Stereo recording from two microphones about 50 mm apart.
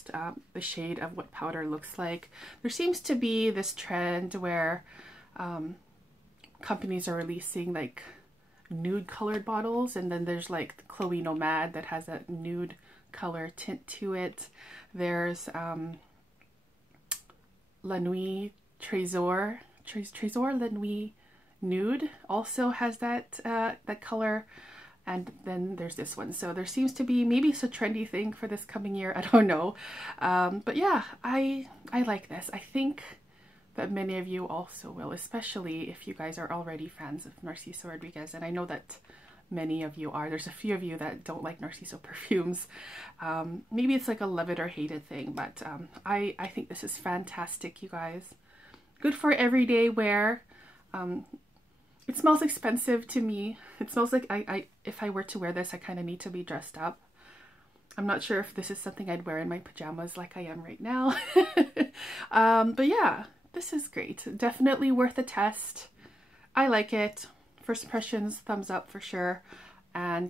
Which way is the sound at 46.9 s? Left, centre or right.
Right.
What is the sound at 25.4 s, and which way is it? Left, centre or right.
Speech, right.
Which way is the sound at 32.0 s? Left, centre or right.
Right.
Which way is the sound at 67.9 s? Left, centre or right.
Right.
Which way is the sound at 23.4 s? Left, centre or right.
Right.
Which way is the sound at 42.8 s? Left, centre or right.
Centre.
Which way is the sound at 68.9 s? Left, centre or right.
Centre.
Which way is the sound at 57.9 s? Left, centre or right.
Right.